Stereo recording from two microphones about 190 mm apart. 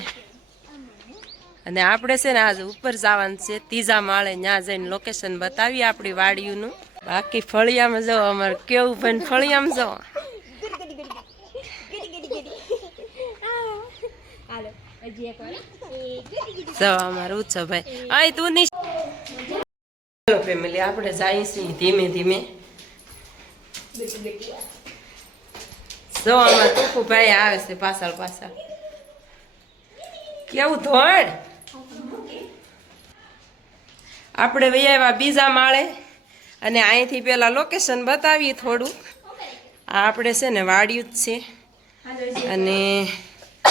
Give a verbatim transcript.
અને આપણે છે ને આજે ઉપર જવાનું છે ત્રીજા માળે, ત્યાં જઈને લોકેશન બતાવીએ આપણી વાડીઓનું. બાકી ફળિયામાં જાઓ અમારે કેવું ભાઈ, ફળિયામાં જાઓ જાઓ અમારે ઉત્સવ ભાઈ. અહીં તું નહીં ફેમિલી, આપણે જઈએ છીએ ધીમે ધીમે. જો અમારે ટૂંકું ભાઈ આવે છે પાછળ પાછળ. કેવું ધોળ. આપણે વહી આવ્યા બીજા માળે અને અહીંથી પેલા લોકેશન બતાવીએ થોડું. આ આપણે છે ને વાડિયું જ છે અને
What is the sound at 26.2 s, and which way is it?
Speech, 20° left (ahead or behind).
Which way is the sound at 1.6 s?
Centre (ahead or behind).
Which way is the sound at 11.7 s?
Centre (ahead or behind).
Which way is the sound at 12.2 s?
20° left (ahead or behind).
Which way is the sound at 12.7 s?
35° left (ahead or behind).